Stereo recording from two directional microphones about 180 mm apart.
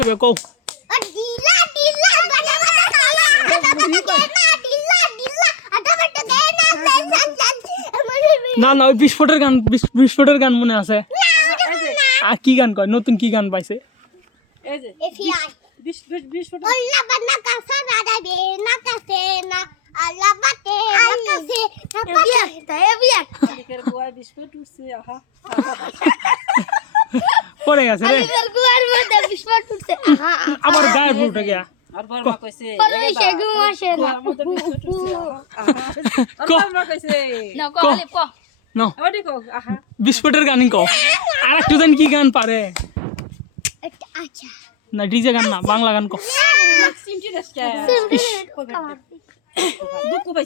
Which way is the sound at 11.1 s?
45° left (ahead or behind).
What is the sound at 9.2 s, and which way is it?
Speech, 25° left (ahead or behind).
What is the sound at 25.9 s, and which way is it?
Snicker, 50° left (ahead or behind).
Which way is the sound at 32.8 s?
35° left (ahead or behind).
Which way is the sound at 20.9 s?
10° left (ahead or behind).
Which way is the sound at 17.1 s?
30° left (ahead or behind).